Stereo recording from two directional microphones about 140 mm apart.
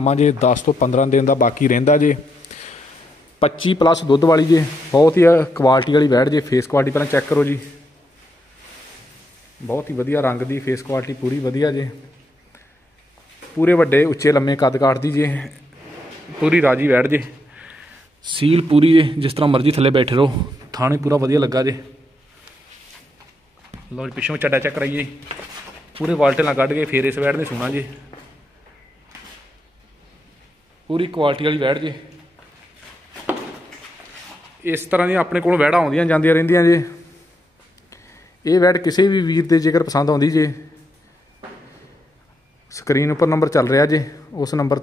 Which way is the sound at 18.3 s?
45° right (ahead or behind).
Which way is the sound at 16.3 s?
5° right (ahead or behind).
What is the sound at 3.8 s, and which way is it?
Speech, 30° left (ahead or behind).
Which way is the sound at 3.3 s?
45° left (ahead or behind).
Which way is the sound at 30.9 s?
35° right (ahead or behind).